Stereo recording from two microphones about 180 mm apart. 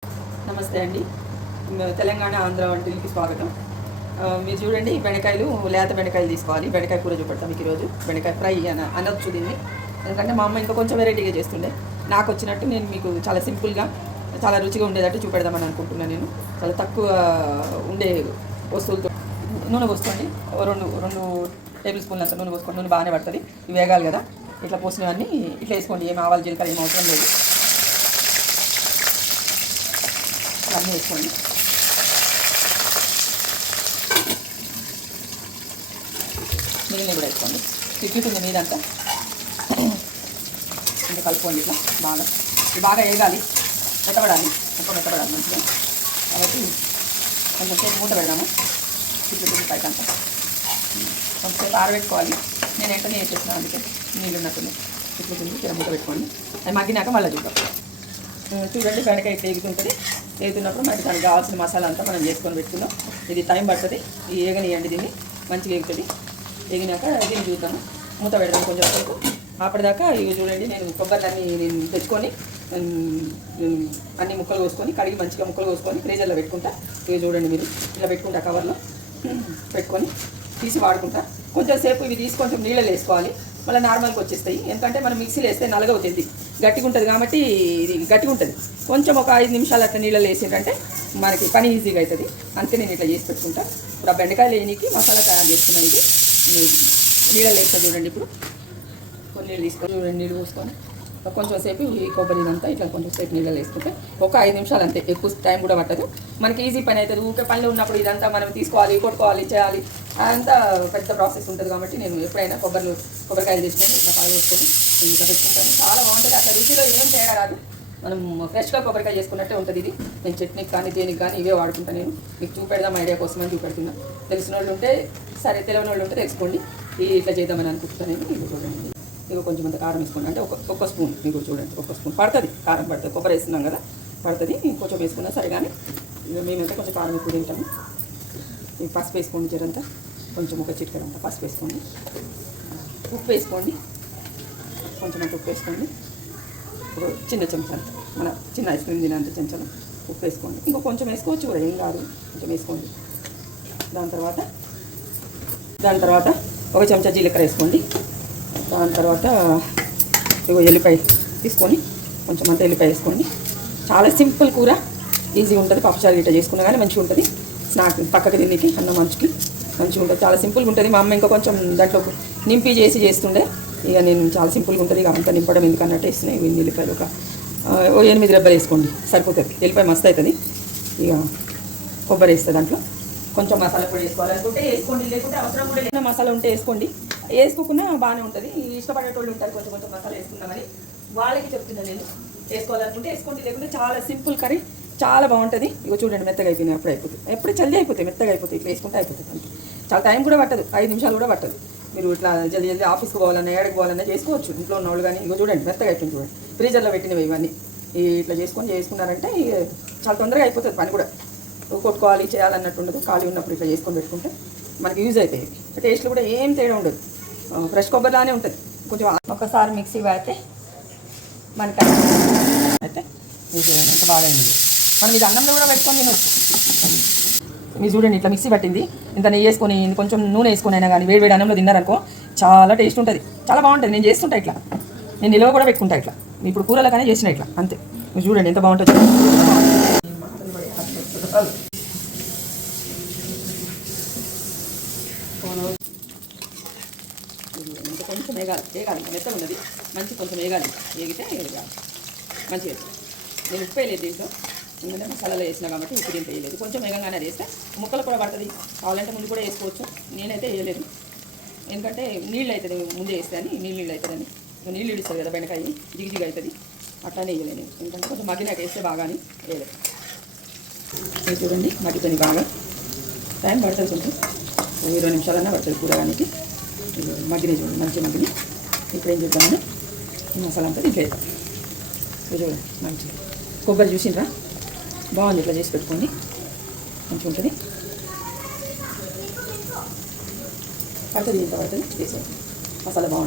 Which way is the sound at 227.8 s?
15° right (ahead or behind).